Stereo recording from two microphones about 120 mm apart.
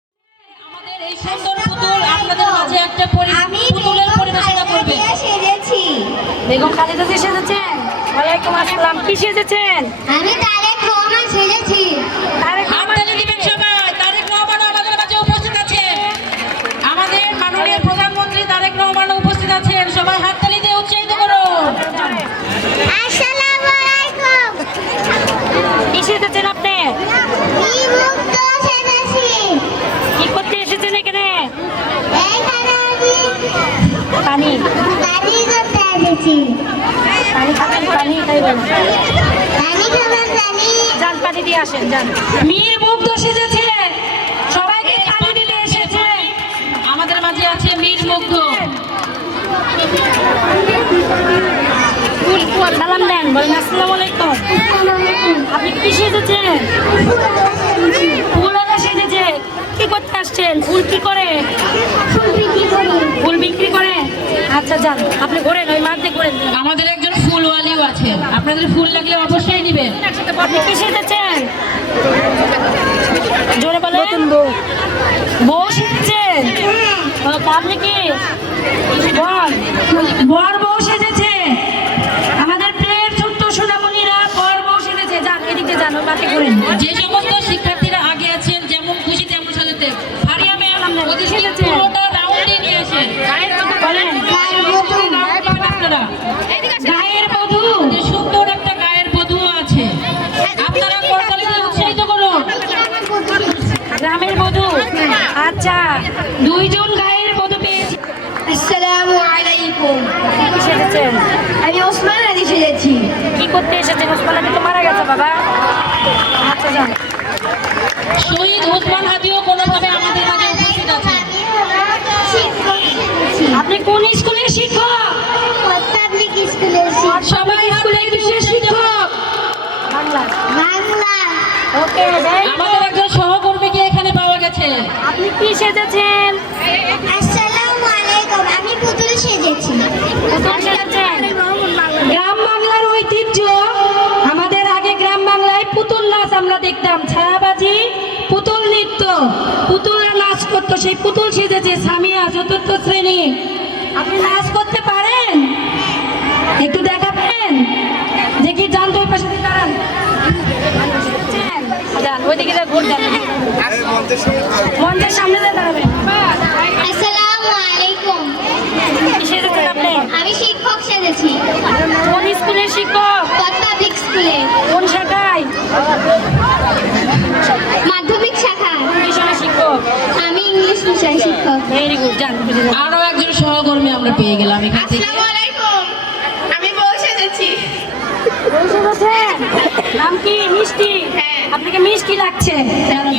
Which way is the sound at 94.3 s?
40° left (ahead or behind).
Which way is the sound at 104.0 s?
10° left (ahead or behind).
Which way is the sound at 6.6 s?
5° left (ahead or behind).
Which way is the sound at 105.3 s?
10° left (ahead or behind).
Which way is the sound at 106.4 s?
40° left (ahead or behind).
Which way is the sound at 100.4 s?
30° left (ahead or behind).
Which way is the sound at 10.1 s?
35° left (ahead or behind).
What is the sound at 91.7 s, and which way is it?
Chatter, 35° left (ahead or behind).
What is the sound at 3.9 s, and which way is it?
Speech, 35° left (ahead or behind).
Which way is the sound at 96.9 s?
35° left (ahead or behind).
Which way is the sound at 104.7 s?
10° right (ahead or behind).